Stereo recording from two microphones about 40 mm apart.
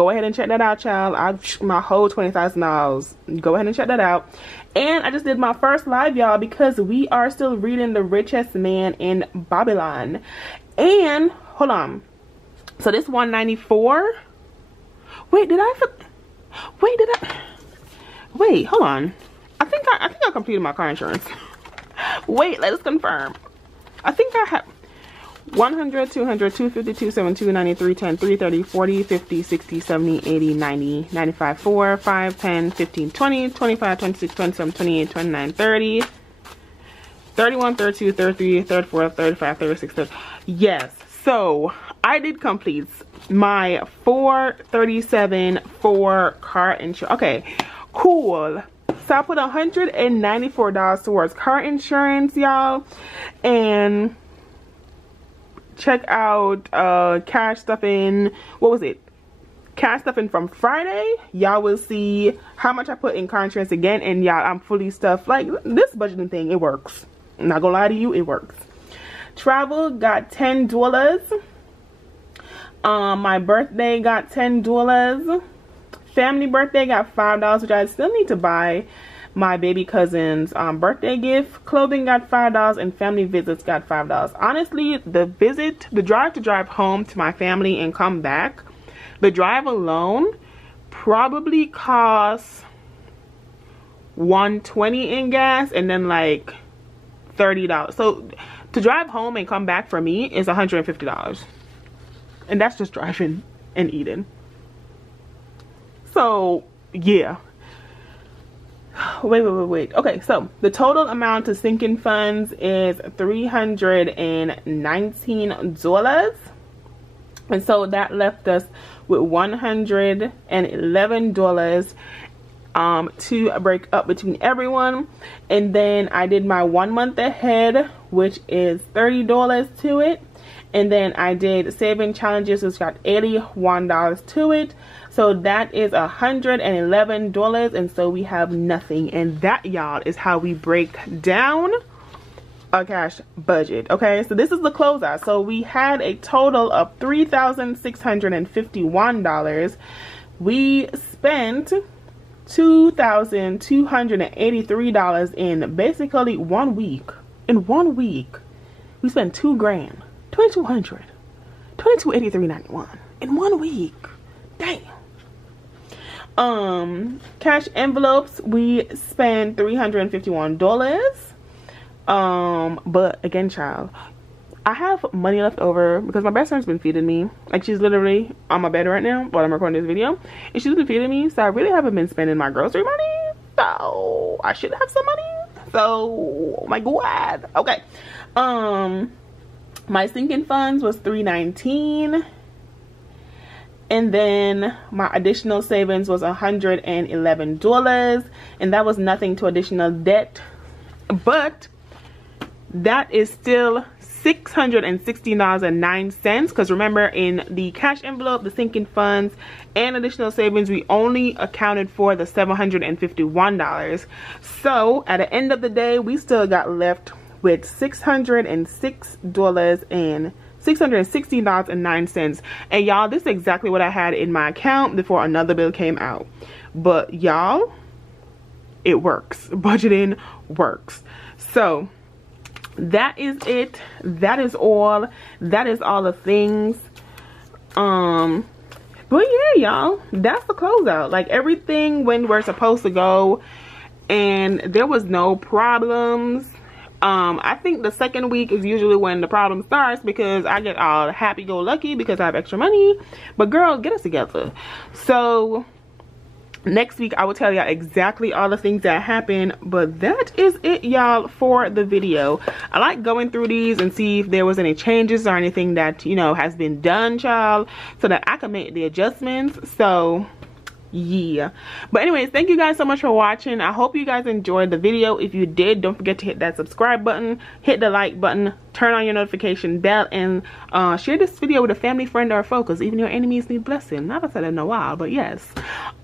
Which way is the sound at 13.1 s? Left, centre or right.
Centre.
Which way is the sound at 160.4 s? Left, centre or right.
Right.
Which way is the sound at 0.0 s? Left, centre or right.
Right.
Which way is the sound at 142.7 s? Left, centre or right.
Right.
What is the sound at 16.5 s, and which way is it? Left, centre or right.
A woman's voice, centre.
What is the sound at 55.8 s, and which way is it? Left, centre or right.
Speech, centre.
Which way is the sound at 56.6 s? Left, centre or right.
Right.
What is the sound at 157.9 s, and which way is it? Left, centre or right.
A woman's voice, centre.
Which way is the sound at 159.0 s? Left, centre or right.
Right.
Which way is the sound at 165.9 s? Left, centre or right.
Centre.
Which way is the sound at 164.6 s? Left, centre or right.
Centre.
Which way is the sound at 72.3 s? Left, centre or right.
Centre.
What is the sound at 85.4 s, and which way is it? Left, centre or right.
Speech, centre.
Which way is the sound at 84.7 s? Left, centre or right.
Right.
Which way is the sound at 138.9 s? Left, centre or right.
Right.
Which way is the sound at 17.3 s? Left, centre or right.
Centre.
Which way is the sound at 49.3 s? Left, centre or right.
Right.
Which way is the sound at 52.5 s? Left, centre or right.
Right.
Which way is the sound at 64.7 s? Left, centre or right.
Right.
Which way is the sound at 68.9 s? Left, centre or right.
Centre.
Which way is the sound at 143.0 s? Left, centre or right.
Right.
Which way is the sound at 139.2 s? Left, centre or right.
Centre.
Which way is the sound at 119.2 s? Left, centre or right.
Centre.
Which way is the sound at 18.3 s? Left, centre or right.
Centre.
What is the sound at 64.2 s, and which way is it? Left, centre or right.
Speech, centre.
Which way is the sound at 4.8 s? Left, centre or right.
Centre.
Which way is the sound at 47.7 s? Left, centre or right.
Centre.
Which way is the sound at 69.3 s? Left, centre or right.
Centre.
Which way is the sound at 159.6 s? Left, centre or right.
Centre.